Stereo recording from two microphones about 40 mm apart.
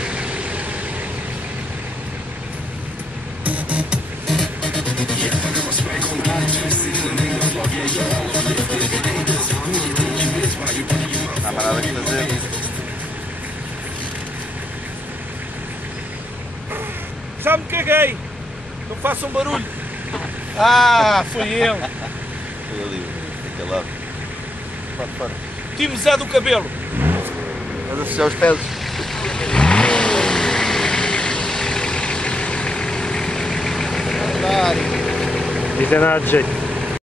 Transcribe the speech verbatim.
A parada que fazer já me caguei, não façam barulho. Ah, foi ele. Foi ali, aquele lado. Pode fora. Time Zé do Cabelo. Mas associar os pés. Não tem nada de jeito.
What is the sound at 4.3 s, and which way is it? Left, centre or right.
Music, centre.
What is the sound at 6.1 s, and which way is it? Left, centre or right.
Music, left.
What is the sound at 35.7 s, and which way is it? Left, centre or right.
Speech, left.